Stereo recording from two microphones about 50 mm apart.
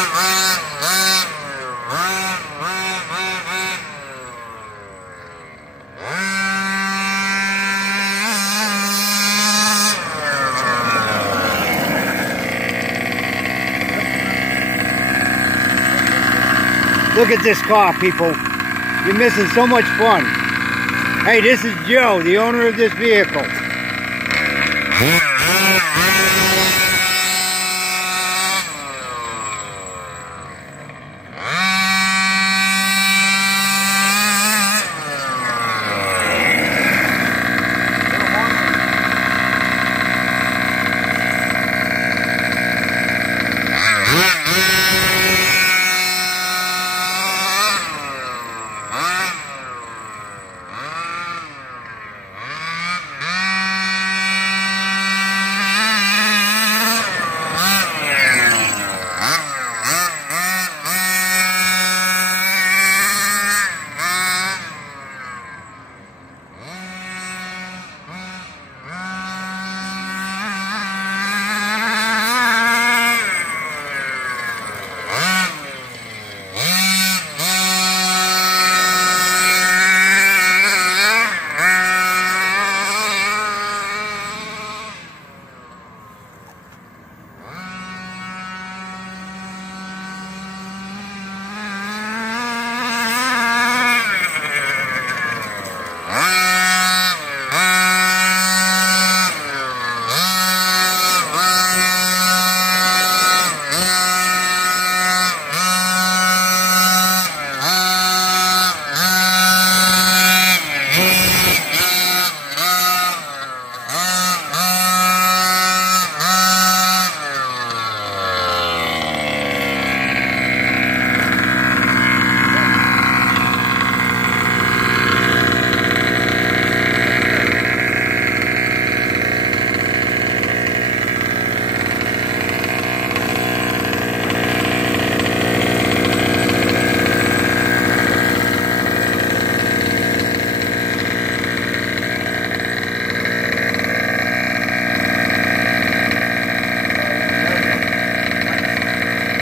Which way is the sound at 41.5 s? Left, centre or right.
Centre.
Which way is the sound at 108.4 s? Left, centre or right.
Centre.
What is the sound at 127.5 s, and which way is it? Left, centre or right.
Vehicle, centre.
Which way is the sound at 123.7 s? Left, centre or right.
Left.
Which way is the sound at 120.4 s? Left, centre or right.
Centre.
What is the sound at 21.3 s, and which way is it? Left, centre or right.
Speech, centre.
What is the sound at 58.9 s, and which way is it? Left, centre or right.
Vehicle, right.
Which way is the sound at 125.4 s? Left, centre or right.
Left.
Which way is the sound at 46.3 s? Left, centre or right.
Centre.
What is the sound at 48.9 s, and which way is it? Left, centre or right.
Vehicle, centre.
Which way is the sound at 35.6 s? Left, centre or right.
Left.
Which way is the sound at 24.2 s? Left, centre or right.
Centre.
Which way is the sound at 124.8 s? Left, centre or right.
Left.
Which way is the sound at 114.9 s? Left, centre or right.
Centre.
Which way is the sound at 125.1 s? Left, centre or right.
Left.